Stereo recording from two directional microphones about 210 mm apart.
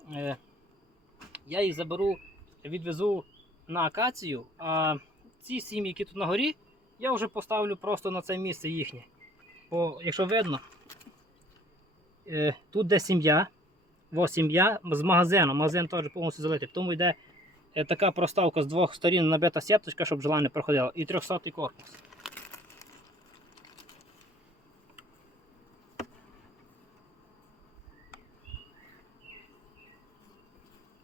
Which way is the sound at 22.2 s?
5° left (ahead or behind).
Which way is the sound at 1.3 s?
5° right (ahead or behind).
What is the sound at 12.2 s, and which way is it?
Speech, 15° right (ahead or behind).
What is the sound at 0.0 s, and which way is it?
Insect, 5° right (ahead or behind).